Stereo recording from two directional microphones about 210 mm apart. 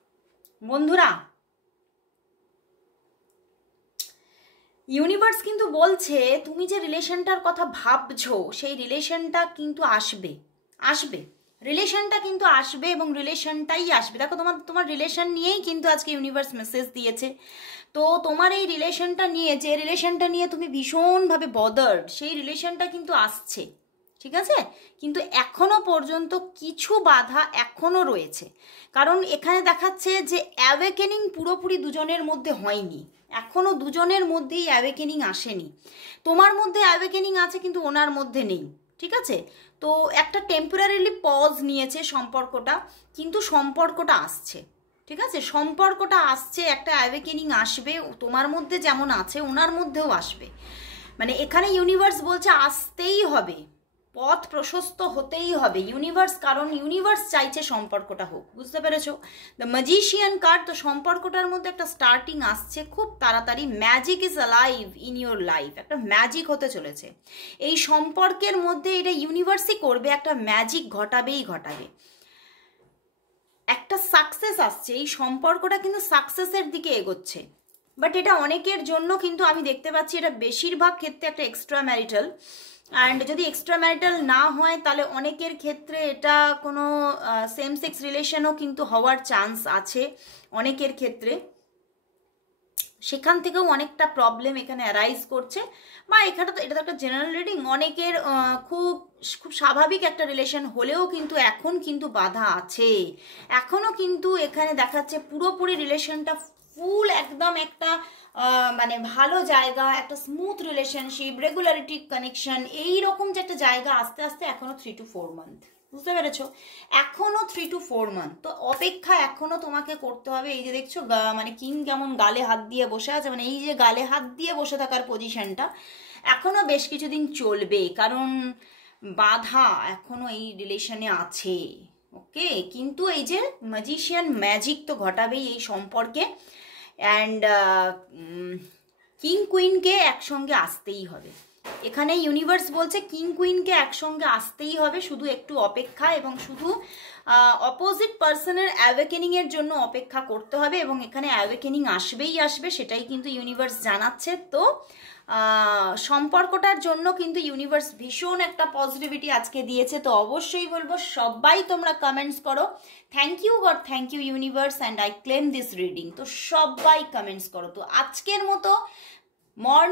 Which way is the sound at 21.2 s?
40° left (ahead or behind).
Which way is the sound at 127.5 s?
50° left (ahead or behind).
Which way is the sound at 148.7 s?
45° left (ahead or behind).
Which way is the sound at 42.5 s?
55° left (ahead or behind).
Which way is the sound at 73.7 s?
50° left (ahead or behind).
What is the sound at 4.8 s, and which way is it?
A woman's voice, 55° left (ahead or behind).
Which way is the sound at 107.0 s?
35° left (ahead or behind).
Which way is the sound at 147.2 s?
55° left (ahead or behind).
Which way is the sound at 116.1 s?
25° left (ahead or behind).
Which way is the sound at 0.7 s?
55° left (ahead or behind).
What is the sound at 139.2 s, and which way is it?
A woman's voice, 40° left (ahead or behind).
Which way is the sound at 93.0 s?
55° left (ahead or behind).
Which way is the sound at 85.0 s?
55° left (ahead or behind).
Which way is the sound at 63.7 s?
50° left (ahead or behind).